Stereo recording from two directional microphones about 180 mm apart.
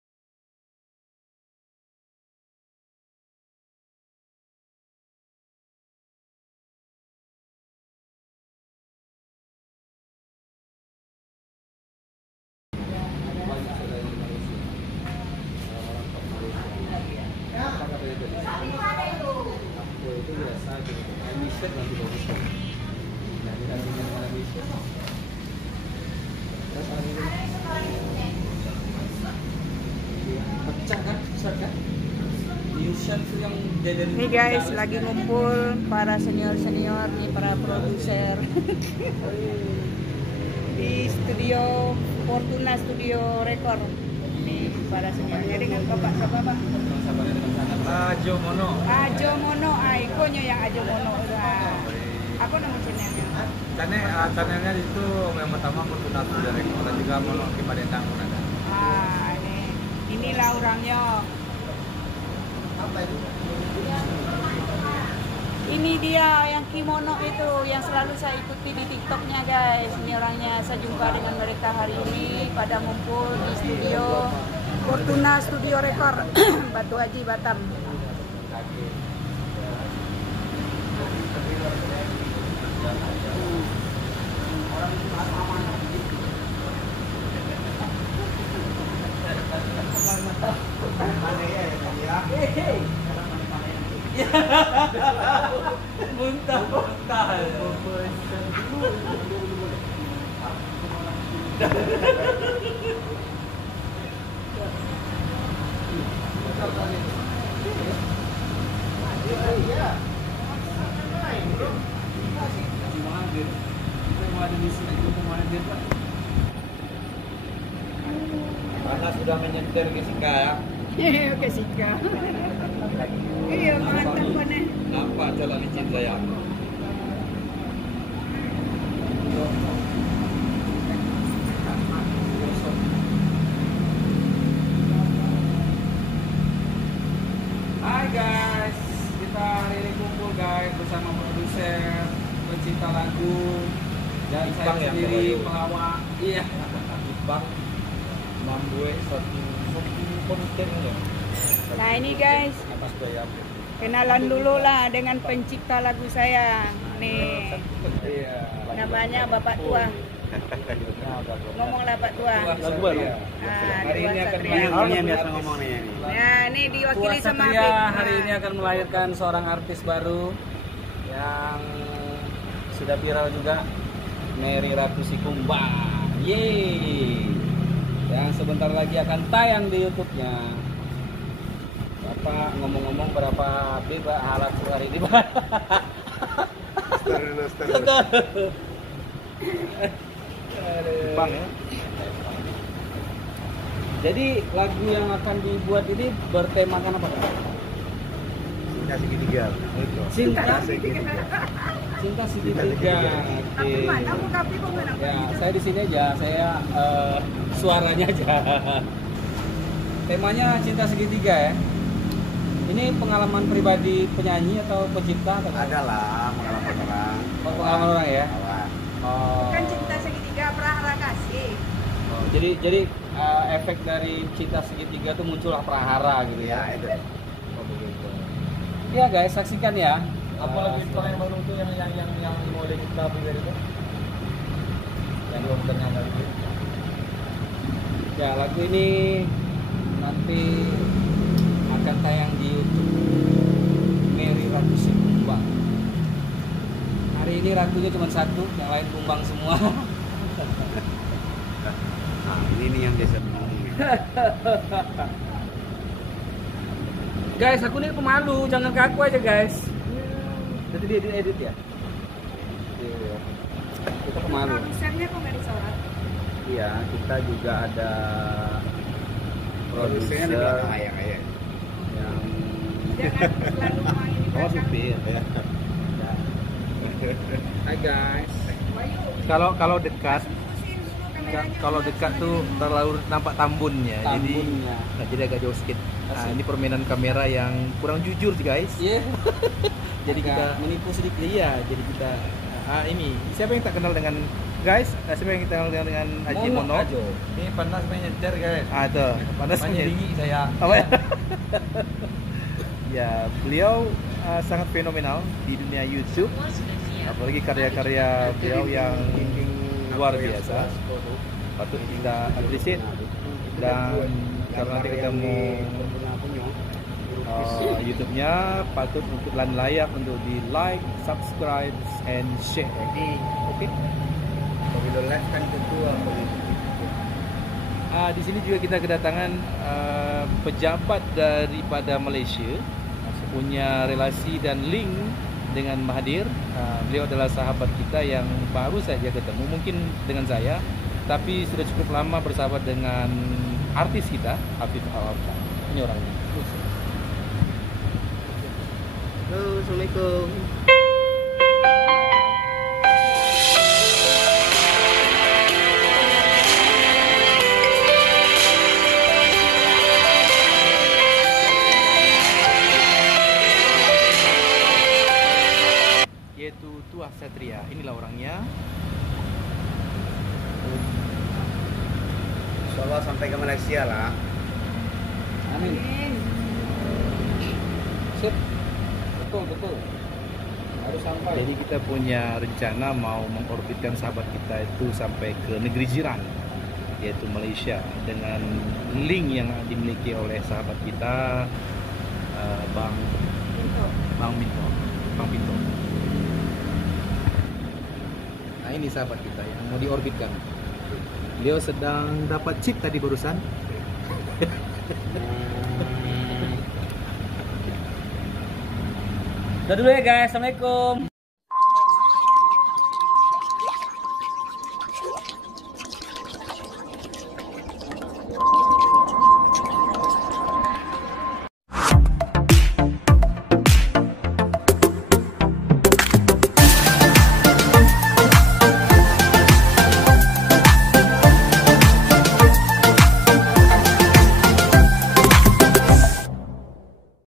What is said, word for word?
Itu biasa gitu, emission nanti bagus kan. Nah, kita dengan emission. Terus lagi pecah kan, besar kan? Yang nih guys, lagi ngumpul para senior-senior nih, para produser di studio Fortuna Studio Record. Nih para senior. Jadi dengan bapak siapa pak? Ajo Mono. Ajo Mono, ah ikonnya yang Ajo Mono. Nah, apa nama channelnya? Channel, uh, channelnya itu yang pertama Fortuna Studio Record dan juga Mono Kipadendang pun ada. Ah ini, inilah orangnya. Ini dia yang kimono itu yang selalu saya ikuti di TikToknya guys. Ini orangnya, saya jumpa dengan mereka hari ini pada ngumpul di studio Fortuna Studio Record Batu Haji Batam. Muntah-muntah. Karena sudah menyetir ke Sika ya. Iya ke Sika. Iya mantap nih. Nampak jalan licin saya. Hai guys, kita hari ini kumpul guys bersama produser, pencipta lagu dan Ipang saya sendiri ya, pelawak. Iya. Ipang, Mambue, satu konten ya. Nah ini guys, kenalan dulu lah dengan pencipta lagu saya nih. Namanya Bapak Tua. Ngomonglah Pak Tua. Nah, hari ini akan melahirkan, biasa ngomong nih. Ya, ini diwakili sama Satria. Hari ini akan melahirkan seorang artis baru yang sudah viral juga, Mary Ratu Sikumbang. Yeay. Yang sebentar lagi akan tayang di YouTube-nya. Bapak ngomong-ngomong berapa update Pak alat hari ini Pak? Steril, steril. Bang ya. Jadi lagu yang akan dibuat ini bertemakan apa Pak? Cinta segitiga. Cinta segitiga. Cinta segitiga. Oke. Ya, saya di sini aja. Saya uh, suaranya aja. Temanya cinta segitiga ya. Ini pengalaman pribadi penyanyi atau pencipta? Atau adalah pengalaman orang. Oh, pengalaman orang ya. Oh. Kan cinta segitiga prahara kasih. Oh, jadi jadi uh, efek dari cinta segitiga itu muncullah prahara gitu ya. Ya itu. Iya guys, saksikan ya. Apa itu yang baru tuh yang yang yang yang mulai kita beli itu? Yang belum ternyata itu. Ya, lagu ini nanti akan tayang di YouTube Mary Ratu si Kumbang. Hari ini ratunya cuma satu, yang lain kumbang semua. Nah, ini nih yang biasa. Guys, aku nih pemalu, jangan kaku aja guys. Jadi dia edit ya. Iya. Kita pemalu. Produsernya kok nggak disorot? Iya, kita juga ada produser di belakang ayah ayah. Yang jangan selalu main di belakang. Oh, supir ya. Hai guys. Kalau kalau dekat kalau dekat tuh terlalu nampak tambunnya, tambunnya. jadi jadi agak jauh sedikit. Nah, ini permainan kamera yang kurang jujur sih guys. Iya. Yeah. Jadi agak kita menipu sedikit ya. Jadi kita ah ini siapa yang tak kenal dengan guys? Siapa yang kita kenal dengan, dengan Haji Mono? Ajo. Ini panas menyetir guys. Ah tuh, panas menyetir saya. Apa ya? Ya, beliau uh, sangat fenomenal di dunia YouTube. Apalagi karya-karya beliau yang luar biasa. Patut kita apresiasi. Dan karena nanti ketemu uh, YouTube-nya, patut untuk dan layak untuk di like, subscribe, and share. Oke? Okay? Kalau live kan tentu uh, di sini juga kita kedatangan uh, pejabat daripada Malaysia, punya relasi dan link dengan Mahathir. Uh, beliau adalah sahabat kita yang baru saja ketemu, mungkin dengan saya, tapi sudah cukup lama bersahabat dengan artis kita, Afif Al-Aftan. Ini orangnya. Halo, Assalamualaikum. Yaitu Tuah Satria. Inilah orangnya. Insyaallah sampai ke Malaysia lah. Amin. Sip. Betul, betul. Harus sampai. Jadi kita punya rencana mau mengorbitkan sahabat kita itu sampai ke negeri jiran, yaitu Malaysia, dengan link yang dimiliki oleh sahabat kita, uh, Bang Pinto. Bang Pinto. Bang Pinto. Nah, ini sahabat kita yang mau diorbitkan. Beliau sedang dapat chip tadi barusan. Udah dulu ya guys, Assalamualaikum.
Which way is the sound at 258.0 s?
Centre (ahead or behind).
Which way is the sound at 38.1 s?
30° left (ahead or behind).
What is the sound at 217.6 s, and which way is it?
Speech, 30° right (ahead or behind).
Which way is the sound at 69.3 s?
25° left (ahead or behind).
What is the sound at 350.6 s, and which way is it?
Music, 50° right (ahead or behind).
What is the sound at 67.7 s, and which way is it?
A woman's voice, 30° left (ahead or behind).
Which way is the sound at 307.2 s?
15° left (ahead or behind).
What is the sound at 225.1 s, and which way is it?
Speech, 30° right (ahead or behind).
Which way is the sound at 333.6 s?
Centre (ahead or behind).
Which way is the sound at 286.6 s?
10° left (ahead or behind).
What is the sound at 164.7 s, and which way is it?
A man's voice, 10° left (ahead or behind).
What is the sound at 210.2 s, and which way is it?
Speech, 35° right (ahead or behind).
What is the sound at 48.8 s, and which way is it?
Speech, 40° left (ahead or behind).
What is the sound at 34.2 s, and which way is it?
Speech, 10° left (ahead or behind).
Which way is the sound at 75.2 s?
25° left (ahead or behind).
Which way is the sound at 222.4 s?
40° right (ahead or behind).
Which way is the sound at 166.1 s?
55° left (ahead or behind).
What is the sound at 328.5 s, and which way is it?
Speech, 10° left (ahead or behind).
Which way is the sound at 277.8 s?
55° right (ahead or behind).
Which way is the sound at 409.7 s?
5° right (ahead or behind).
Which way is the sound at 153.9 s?
35° left (ahead or behind).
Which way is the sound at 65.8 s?
35° left (ahead or behind).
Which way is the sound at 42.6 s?
40° left (ahead or behind).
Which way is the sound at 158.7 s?
40° left (ahead or behind).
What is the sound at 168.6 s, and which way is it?
Speech, 20° right (ahead or behind).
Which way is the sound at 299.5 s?
15° left (ahead or behind).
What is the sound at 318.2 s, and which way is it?
Speech, 15° left (ahead or behind).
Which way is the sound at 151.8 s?
30° left (ahead or behind).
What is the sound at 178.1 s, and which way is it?
Speech, 40° right (ahead or behind).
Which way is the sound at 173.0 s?
20° right (ahead or behind).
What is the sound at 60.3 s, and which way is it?
Speech, 40° left (ahead or behind).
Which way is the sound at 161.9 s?
45° left (ahead or behind).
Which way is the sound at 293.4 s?
20° left (ahead or behind).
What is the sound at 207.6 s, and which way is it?
Speech, 35° right (ahead or behind).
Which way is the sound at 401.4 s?
20° left (ahead or behind).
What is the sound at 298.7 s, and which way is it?
Speech, 15° left (ahead or behind).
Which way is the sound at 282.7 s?
10° left (ahead or behind).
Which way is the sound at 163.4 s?
45° left (ahead or behind).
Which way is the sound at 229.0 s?
25° right (ahead or behind).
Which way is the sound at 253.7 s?
10° right (ahead or behind).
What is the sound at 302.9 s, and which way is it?
Speech, 15° left (ahead or behind).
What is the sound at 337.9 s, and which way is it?
Speech, centre (ahead or behind).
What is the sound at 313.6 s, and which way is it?
Speech, 15° left (ahead or behind).